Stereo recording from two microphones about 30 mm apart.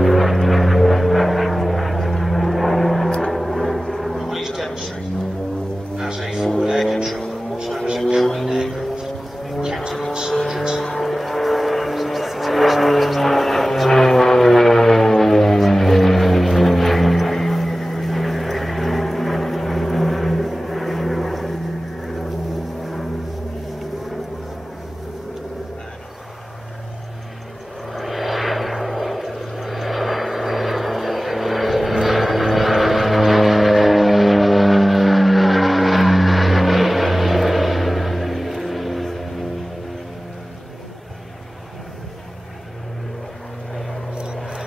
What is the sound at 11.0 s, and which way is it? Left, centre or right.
Vehicle, centre.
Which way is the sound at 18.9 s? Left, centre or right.
Centre.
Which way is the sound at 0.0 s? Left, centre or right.
Centre.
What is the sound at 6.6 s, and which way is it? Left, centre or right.
Vehicle, centre.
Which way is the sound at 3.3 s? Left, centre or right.
Centre.